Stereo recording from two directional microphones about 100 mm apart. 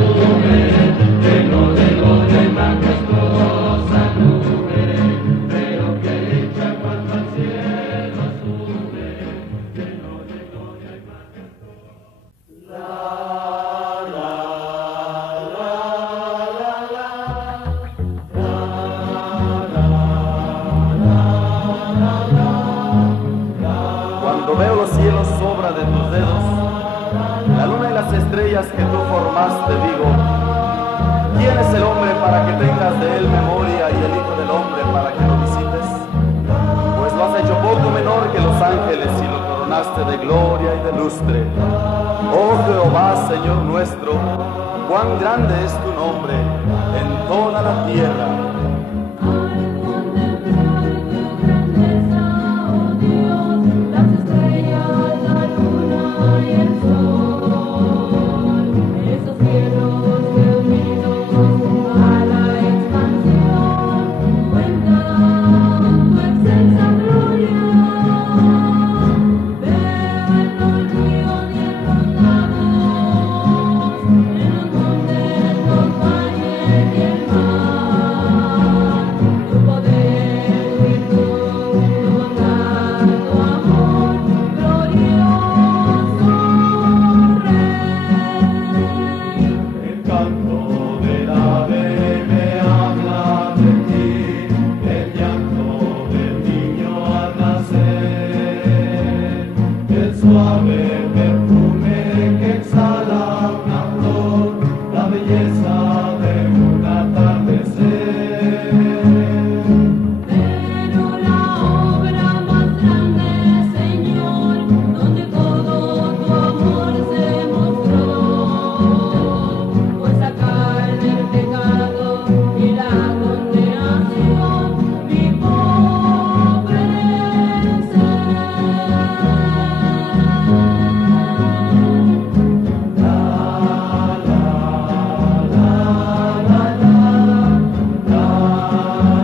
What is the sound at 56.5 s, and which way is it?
Music, 30° right (ahead or behind).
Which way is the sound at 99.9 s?
30° right (ahead or behind).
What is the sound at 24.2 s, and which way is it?
Music, 30° right (ahead or behind).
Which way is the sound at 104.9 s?
30° right (ahead or behind).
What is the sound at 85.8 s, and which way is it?
Music, 30° right (ahead or behind).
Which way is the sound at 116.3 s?
30° right (ahead or behind).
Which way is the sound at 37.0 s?
25° right (ahead or behind).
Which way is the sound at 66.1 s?
30° right (ahead or behind).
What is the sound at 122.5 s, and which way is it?
Music, 35° right (ahead or behind).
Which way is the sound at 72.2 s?
35° right (ahead or behind).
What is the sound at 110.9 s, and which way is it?
Music, 30° right (ahead or behind).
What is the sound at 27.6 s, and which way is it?
Speech, 30° right (ahead or behind).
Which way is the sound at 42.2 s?
30° right (ahead or behind).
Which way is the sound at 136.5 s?
30° right (ahead or behind).